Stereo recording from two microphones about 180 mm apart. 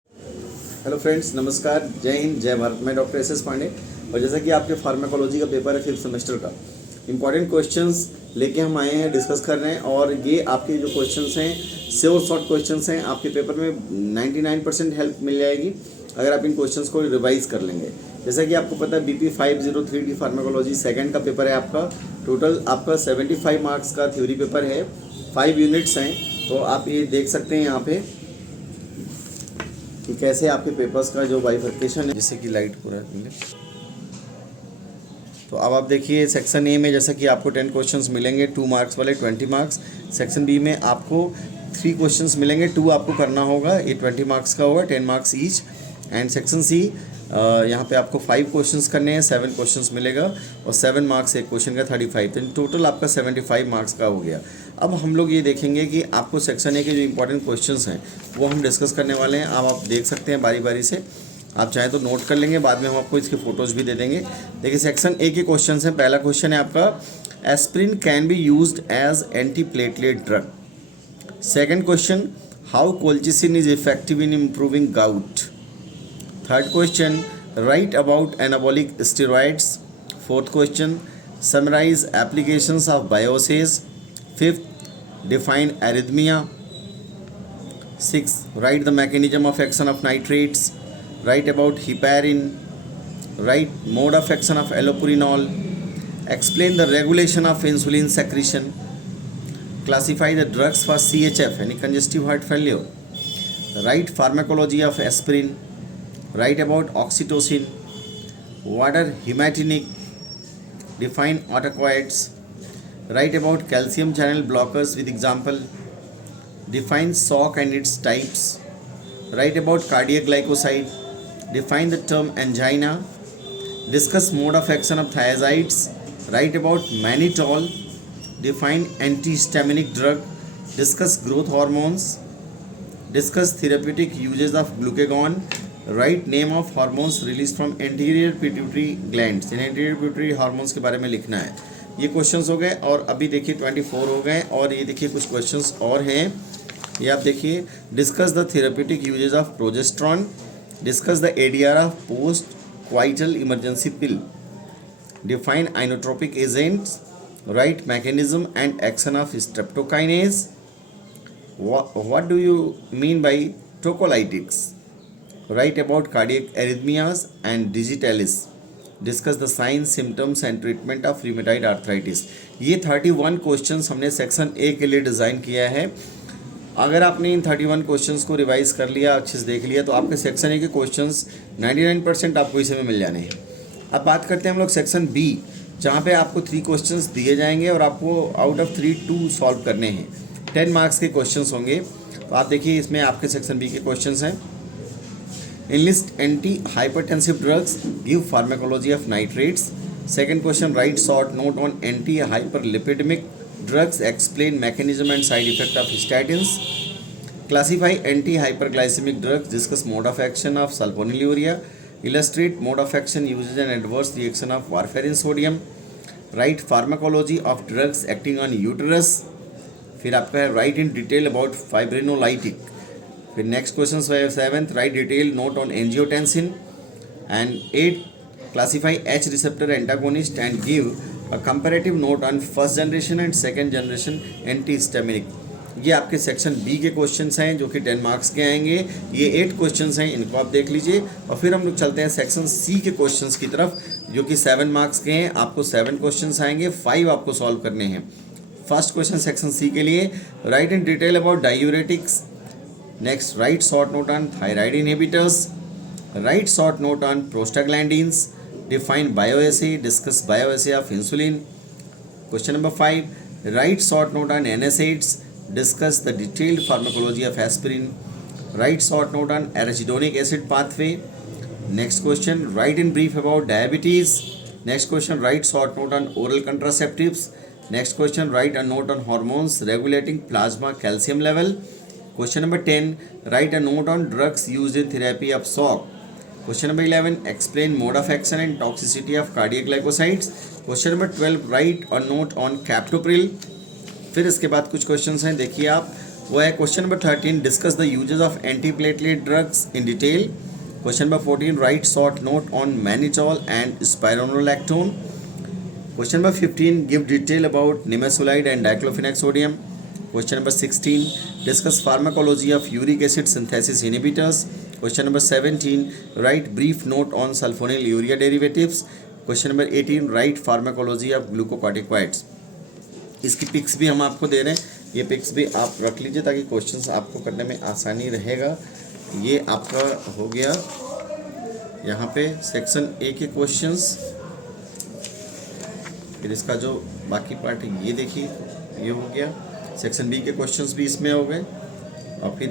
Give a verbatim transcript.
Hello friends, नमस्कार, जय हिंद, जय भारत। मैं डॉक्टर एस एस पांडे और जैसा कि आपके फार्माकोलॉजी का पेपर है फिफ्थ सेमेस्टर का, इंपॉर्टेंट क्वेश्चंस लेके हम आए हैं, डिस्कस कर रहे हैं। और ये आपके जो क्वेश्चंस हैं श्योर शॉर्ट क्वेश्चंस हैं, आपके पेपर में निन्यानवे परसेंट हेल्प मिल जाएगी अगर आप इन क्वेश्चंस को रिवाइज कर लेंगे। जैसा कि आपको पता है B P five zero three D pharmacology second का पेपर है आपका। टोटल आपका पचहत्तर मार्क्स का थ्योरी पेपर है, फाइव यूनिट्स हैं। तो आप ये देख सकते हैं यहाँ पे कि कैसे आपके पेपर्स का जो बाइफर्केशन है, जैसे कि लाइट पूरा मिले। तो अब आप देखिए सेक्शन ए में जैसा कि आपको टेन क्वेश्चंस मिलेंगे, टू मार्क्स वाले ट्वेंटी मार्क्स। सेक्शन बी में आपको थ्री क्वेश्चंस मिलेंगे, टू आपको करना होगा, ये ट्वेंटी मार्क्स का होगा, ten marks each. And section C यहाँ पे आपको फाइव क्वेश्चंस करने हैं, सेवन क्वेश्चंस मिलेगा और सेवन मार्क्स एक क्वेश्चन का थर्टी फाइव, तो टोटल आपका सेवेंटी फाइव मार्क्स का हो गया। अब हम लोग ये देखेंगे कि आपको सेक्शन ए के जो इंपॉर्टेंट क्वेश्चंस हैं वो हम डिस्कस करने वाले हैं। अब आप देख सकते हैं बारी बारी से, आप चाहें तो नोट कर लेंगे, बाद में हम आपको इसके फ़ोटोज़ भी दे देंगे। देखिए सेक्शन ए के क्वेश्चन हैं। पहला क्वेश्चन है आपका, aspirin can be used as anti platelet drug. Second question, how colchicine is effective in improving gout. Third question, write about anabolic steroids. Fourth question, summarize applications of bioses. Fifth, define arrhythmia. Sixth, write the mechanism of action of nitrates. Write about heparin. Write mode of action of allopurinol. Explain the regulation of insulin secretion. Classify the drugs for C H F, any congestive heart failure. Write pharmacology of aspirin. Write about oxytocin. What are hematinic? Define autocoids. Write about calcium channel blockers with example. Define S O C and its types. Write about cardiac glycoside. Define the term angina. Discuss mode of action of thiazides. Write about mannitol. Define antihistaminic drug. Discuss growth hormones. Discuss therapeutic uses of glucagon. Write name of hormones released from anterior pituitary glands. In anterior pituitary hormones के बारे में लिखना है। ये questions हो गए और अभी देखिए चौबीस हो गए। और ये देखिए कुछ क्वेश्चंस और हैं, ये आप देखिए। Discuss the therapeutic uses of progesterone. Discuss the ADR of post क्वाइटल emergency pill. Define inotropic agents. Right mechanism and action of streptokinase. What do you mean by tocolytics. Write about cardiac arrhythmias and digitalis. Discuss the signs, symptoms and treatment of rheumatoid arthritis. ये इकतीस questions हमने section A के लिए design किया है। अगर आपने इन इकतीस क्वेश्चंस को रिवाइज कर लिया, अच्छे से देख लिया, तो आपके सेक्शन ए के क्वेश्चंस निन्यानवे परसेंट आपको इसी में मिल जाने हैं। अब बात करते हैं हम लोग सेक्शन बी, जहाँ पे आपको थ्री क्वेश्चंस दिए जाएंगे और आपको out of three to solve करने हैं। टेन मार्क्स के क्वेश्चंस होंगे। तो आप देखिए इसमें आपके सेक्शन बी के क्वेश्चंस हैं। Enlist anti hypertensive drugs, give pharmacology of nitrates. Second question, right short note on anti hyperlipidemic drugs, explain mechanism and side effect of statins. Classify anti-hyperglycemic drugs, discuss mode of action of sulfonylurea, illustrate mode of action, uses and adverse reaction of warfarin sodium, write pharmacology of drugs acting on uterus. फिर आपका है write in detail about fibrinolytic. फिर next question seventh, write detailed note on angiotensin. And eight, classify H receptor antagonist and give a comparative note on first generation and second generation antihistaminic. ये आपके section B के questions हैं जो कि ten marks के आएंगे। ये eight questions हैं, इनको आप देख लीजिए। और फिर हम लोग चलते हैं सेक्शन सी के क्वेश्चंस की तरफ, जो कि सेवन मार्क्स के हैं। आपको सेवन क्वेश्चंस आएंगे, फाइव आपको सॉल्व करने हैं। फर्स्ट क्वेश्चन सेक्शन सी के लिए, right in detail about diuretics. Next, right short note on thyroid inhibitors, right short note on prostaglandins, define bioassay, discuss bioassay of insulin. Question number five, write short note on N SAIDs, discuss the detailed pharmacology of aspirin, write short note on arachidonic acid pathway. Next question, write in brief about diabetes. Next question, write short note on oral contraceptives. Next question, write a note on hormones regulating plasma calcium level. Question number ten, write a note on drugs used in therapy of shock. Question number eleven, explain mode of action and toxicity of cardiac glycosides. Question number twelve, write a note on captopril. फिर इसके बाद कुछ questions हैं, देखिए आप, वो है question number thirteen, discuss the uses of antiplatelet drugs in detail. Question number fourteen, right short note on mannitol and spironolactone. Question number fifteen, give detail about nimesulide and diclofenac sodium. Question number sixteen, discuss pharmacology of uric acid synthesis inhibitors. Question number seventeen, write brief note on sulfonylurea derivatives. Question number eighteen, write pharmacology of glucocorticoids. इसकी pics भी हम आपको दे रहे हैं, ये pics भी आप रख लीजिए ताकि क्वेश्चंस आपको करने में आसानी रहेगा। ये आपका हो गया यहाँ पे सेक्शन ए के क्वेश्चंस। फिर इसका जो बाकी पार्ट है ये देखिए, ये हो गया। सेक्शन बी के क्वेश्चंस भी इसमें हो गए। और फिर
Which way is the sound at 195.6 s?
65° right (ahead or behind).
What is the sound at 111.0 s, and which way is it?
A man's voice, 80° right.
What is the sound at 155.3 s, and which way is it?
Speech, 70° right (ahead or behind).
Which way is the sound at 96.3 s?
75° right (ahead or behind).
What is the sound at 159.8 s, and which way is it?
A man's voice, 70° right (ahead or behind).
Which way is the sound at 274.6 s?
70° right (ahead or behind).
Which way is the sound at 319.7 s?
75° right (ahead or behind).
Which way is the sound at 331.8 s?
85° right.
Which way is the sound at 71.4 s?
90° right.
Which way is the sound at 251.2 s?
70° right (ahead or behind).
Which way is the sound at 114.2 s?
75° right (ahead or behind).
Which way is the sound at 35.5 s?
50° right (ahead or behind).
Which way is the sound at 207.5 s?
65° right (ahead or behind).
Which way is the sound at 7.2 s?
15° left (ahead or behind).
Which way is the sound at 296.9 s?
75° right (ahead or behind).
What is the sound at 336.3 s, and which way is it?
A man's voice, 80° right.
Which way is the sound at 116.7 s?
75° right (ahead or behind).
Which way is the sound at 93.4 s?
80° right.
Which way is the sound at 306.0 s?
75° right (ahead or behind).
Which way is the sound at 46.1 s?
60° right (ahead or behind).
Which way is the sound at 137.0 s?
65° right (ahead or behind).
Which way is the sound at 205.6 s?
60° right (ahead or behind).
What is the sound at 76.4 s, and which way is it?
Speech, 90° right.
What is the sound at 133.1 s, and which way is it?
A man's voice, 70° right (ahead or behind).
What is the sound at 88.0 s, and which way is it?
Speech, 80° right.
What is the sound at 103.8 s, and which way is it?
A man's voice, 75° right (ahead or behind).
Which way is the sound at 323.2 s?
80° right.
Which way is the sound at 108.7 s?
75° right (ahead or behind).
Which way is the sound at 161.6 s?
70° right (ahead or behind).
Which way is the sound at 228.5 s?
60° right (ahead or behind).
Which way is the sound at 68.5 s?
80° right.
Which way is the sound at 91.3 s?
80° right.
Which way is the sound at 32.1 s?
55° right (ahead or behind).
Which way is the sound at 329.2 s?
80° right.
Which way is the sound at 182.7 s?
60° right (ahead or behind).